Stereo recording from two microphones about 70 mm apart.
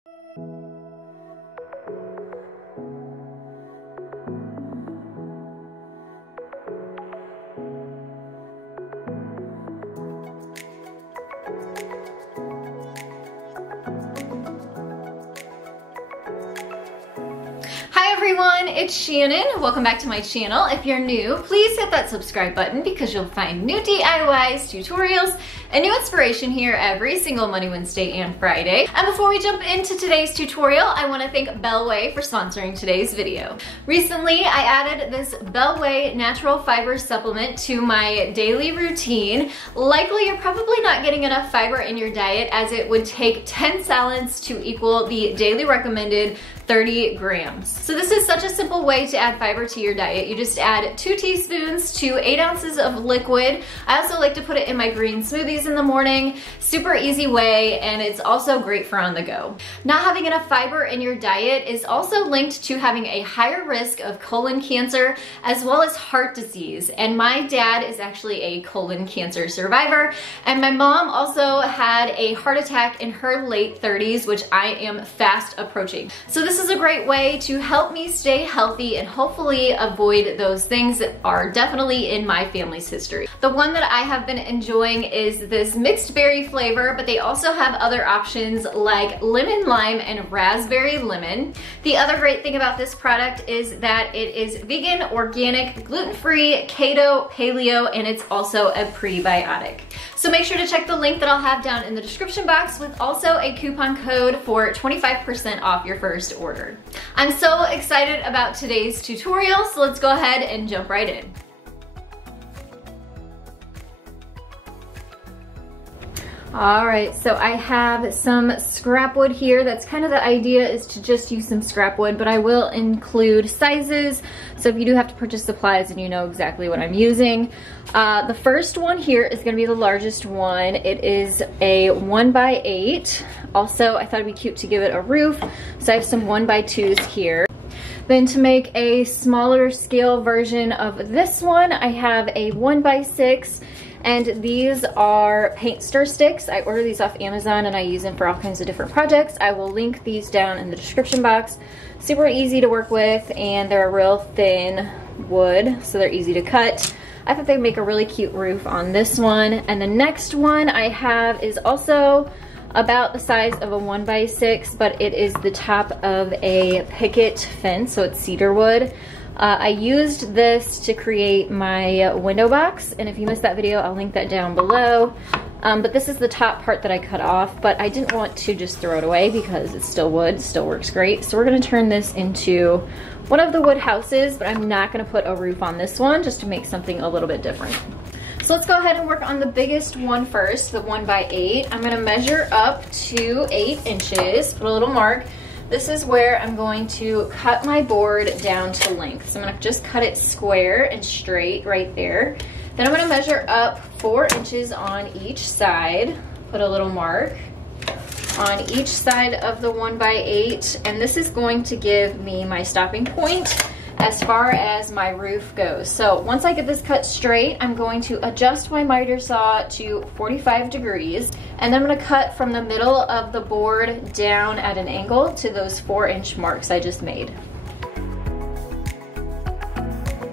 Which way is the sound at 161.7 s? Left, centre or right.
Centre.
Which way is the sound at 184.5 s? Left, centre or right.
Centre.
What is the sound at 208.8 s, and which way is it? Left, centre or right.
A woman's voice, left.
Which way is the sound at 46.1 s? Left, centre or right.
Centre.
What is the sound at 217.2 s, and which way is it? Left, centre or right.
A woman's voice, left.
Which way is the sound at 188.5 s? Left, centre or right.
Left.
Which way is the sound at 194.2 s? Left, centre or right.
Centre.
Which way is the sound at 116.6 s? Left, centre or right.
Right.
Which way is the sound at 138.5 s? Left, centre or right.
Centre.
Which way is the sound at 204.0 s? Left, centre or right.
Centre.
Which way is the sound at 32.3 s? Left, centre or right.
Centre.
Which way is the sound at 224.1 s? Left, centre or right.
Left.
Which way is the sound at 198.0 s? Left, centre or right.
Left.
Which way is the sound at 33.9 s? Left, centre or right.
Centre.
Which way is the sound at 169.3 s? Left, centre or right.
Centre.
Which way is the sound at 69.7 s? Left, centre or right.
Centre.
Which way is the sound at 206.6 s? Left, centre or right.
Left.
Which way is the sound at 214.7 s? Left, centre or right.
Left.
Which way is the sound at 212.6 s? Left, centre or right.
Centre.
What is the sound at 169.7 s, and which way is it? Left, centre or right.
A woman's voice, right.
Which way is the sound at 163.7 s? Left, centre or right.
Centre.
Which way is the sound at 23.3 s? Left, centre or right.
Centre.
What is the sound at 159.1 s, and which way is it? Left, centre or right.
A woman's voice, centre.